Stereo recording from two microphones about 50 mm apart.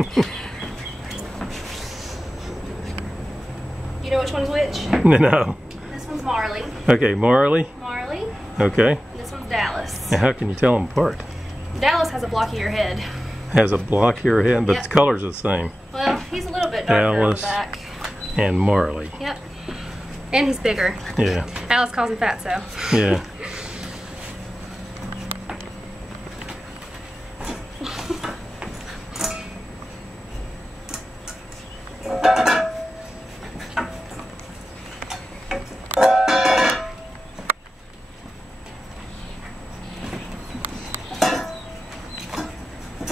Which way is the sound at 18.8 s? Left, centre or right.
Centre.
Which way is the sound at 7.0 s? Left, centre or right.
Right.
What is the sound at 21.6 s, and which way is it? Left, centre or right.
A woman's voice, centre.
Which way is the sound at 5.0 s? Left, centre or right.
Centre.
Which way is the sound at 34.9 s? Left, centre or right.
Centre.